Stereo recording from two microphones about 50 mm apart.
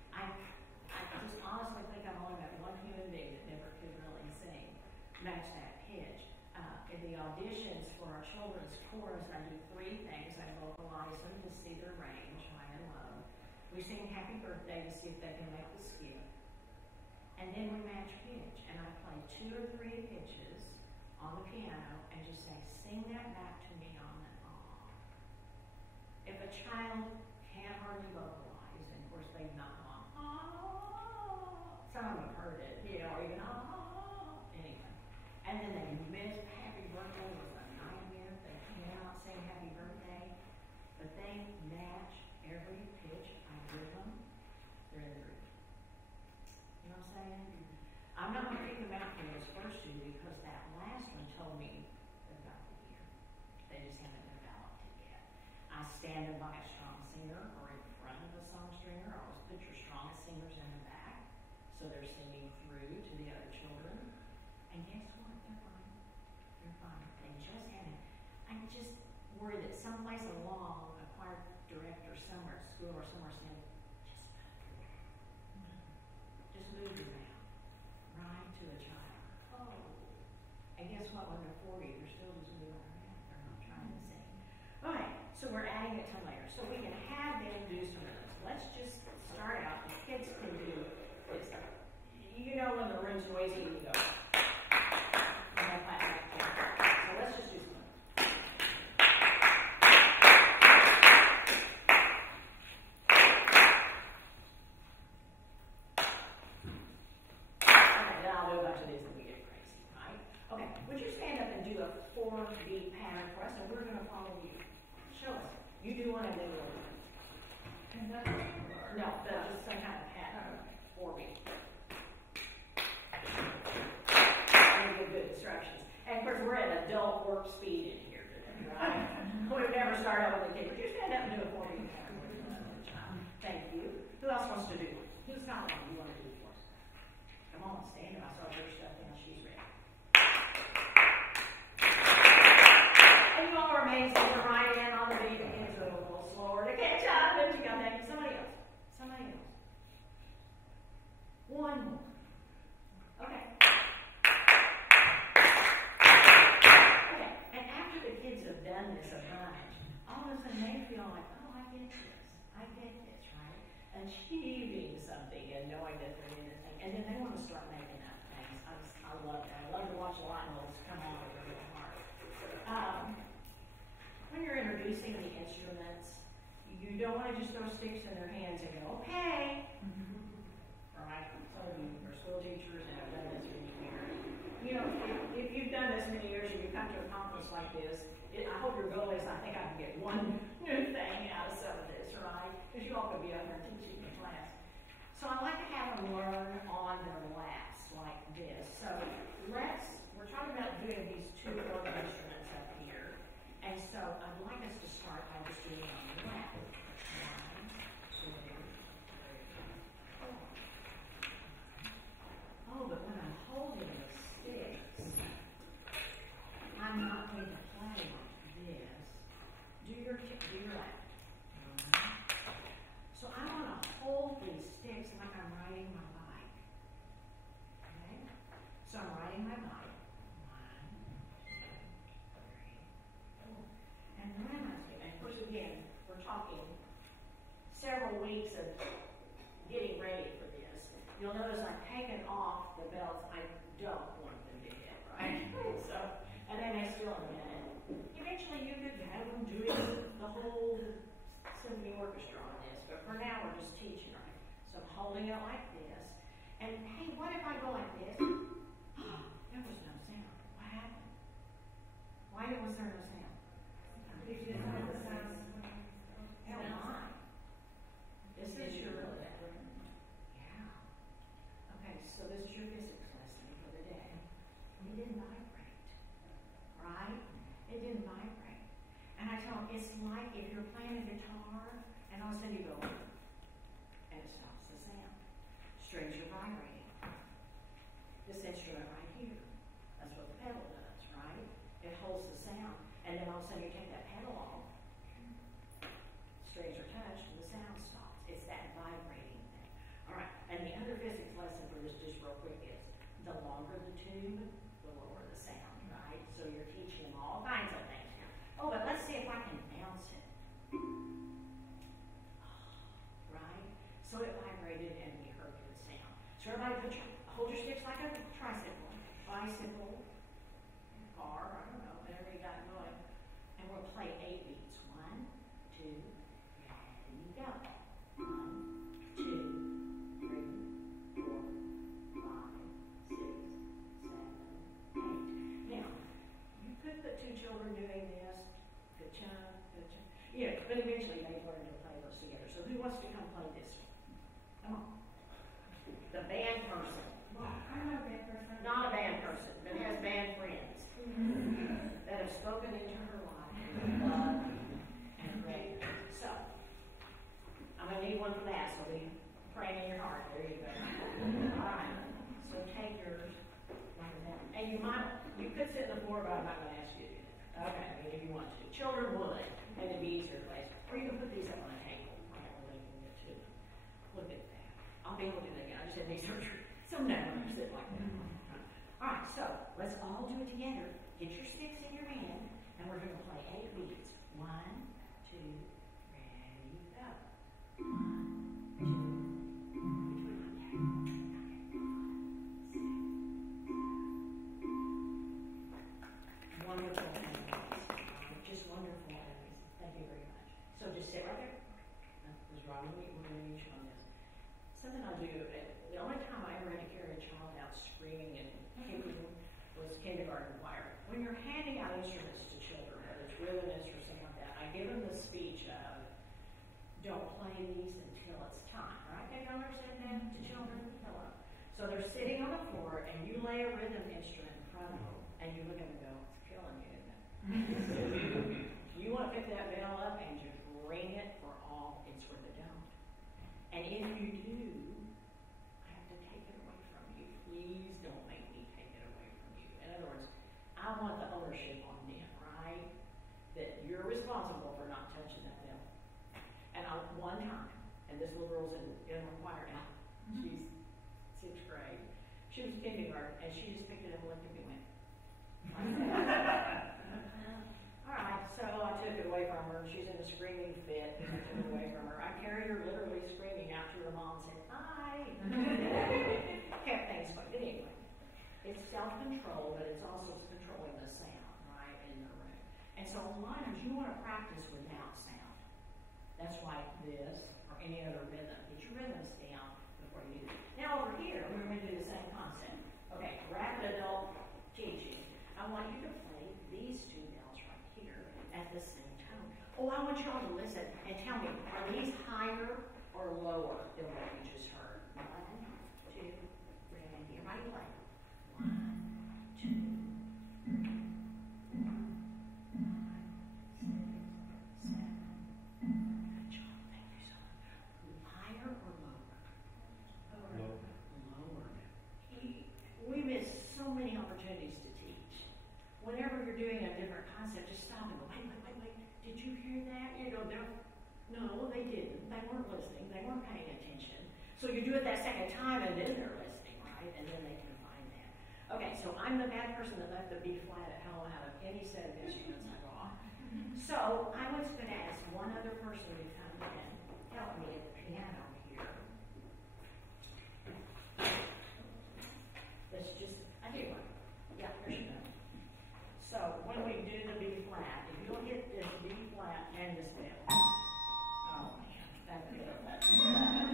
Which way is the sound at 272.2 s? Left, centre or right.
Left.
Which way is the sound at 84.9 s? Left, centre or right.
Left.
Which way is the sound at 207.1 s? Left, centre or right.
Left.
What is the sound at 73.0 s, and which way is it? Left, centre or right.
Speech, left.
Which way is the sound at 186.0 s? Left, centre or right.
Left.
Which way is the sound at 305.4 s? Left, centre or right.
Left.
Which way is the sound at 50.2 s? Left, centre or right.
Left.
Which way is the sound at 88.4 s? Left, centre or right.
Left.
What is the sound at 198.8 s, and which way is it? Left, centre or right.
A woman's voice, left.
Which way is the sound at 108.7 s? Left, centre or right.
Left.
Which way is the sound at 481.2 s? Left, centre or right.
Left.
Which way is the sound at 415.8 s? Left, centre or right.
Left.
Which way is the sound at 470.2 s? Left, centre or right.
Left.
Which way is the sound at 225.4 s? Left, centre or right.
Left.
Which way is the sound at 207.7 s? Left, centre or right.
Left.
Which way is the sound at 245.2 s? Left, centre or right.
Left.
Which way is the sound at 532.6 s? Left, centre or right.
Left.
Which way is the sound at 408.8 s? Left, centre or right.
Left.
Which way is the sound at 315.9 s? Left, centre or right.
Left.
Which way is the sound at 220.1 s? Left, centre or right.
Left.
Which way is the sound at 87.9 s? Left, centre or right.
Left.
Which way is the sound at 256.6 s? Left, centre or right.
Left.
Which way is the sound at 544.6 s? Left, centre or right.
Left.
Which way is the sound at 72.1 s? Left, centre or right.
Left.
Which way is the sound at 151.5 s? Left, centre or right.
Left.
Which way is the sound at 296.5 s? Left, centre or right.
Left.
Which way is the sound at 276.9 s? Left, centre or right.
Left.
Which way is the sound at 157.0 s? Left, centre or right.
Left.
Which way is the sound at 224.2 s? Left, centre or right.
Left.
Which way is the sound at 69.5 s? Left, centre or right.
Left.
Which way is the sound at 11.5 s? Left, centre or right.
Left.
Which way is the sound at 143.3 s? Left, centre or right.
Left.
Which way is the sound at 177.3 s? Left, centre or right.
Left.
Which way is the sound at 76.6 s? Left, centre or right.
Left.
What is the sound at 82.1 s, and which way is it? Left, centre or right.
Music, left.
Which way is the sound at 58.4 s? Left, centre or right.
Left.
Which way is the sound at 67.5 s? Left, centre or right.
Left.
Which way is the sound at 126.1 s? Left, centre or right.
Left.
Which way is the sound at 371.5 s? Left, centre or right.
Left.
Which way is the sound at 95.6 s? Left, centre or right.
Left.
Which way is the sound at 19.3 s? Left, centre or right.
Left.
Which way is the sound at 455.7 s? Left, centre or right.
Left.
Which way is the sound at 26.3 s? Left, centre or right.
Left.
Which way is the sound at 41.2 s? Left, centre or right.
Left.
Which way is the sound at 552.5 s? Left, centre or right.
Left.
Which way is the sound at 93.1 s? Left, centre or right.
Left.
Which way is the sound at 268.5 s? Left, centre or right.
Left.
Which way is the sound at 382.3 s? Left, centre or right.
Left.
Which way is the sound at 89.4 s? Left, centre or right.
Left.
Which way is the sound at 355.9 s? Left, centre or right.
Left.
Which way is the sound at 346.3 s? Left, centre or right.
Left.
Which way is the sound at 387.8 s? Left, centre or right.
Left.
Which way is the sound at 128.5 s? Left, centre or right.
Left.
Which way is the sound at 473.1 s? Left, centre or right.
Left.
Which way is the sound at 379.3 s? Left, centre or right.
Left.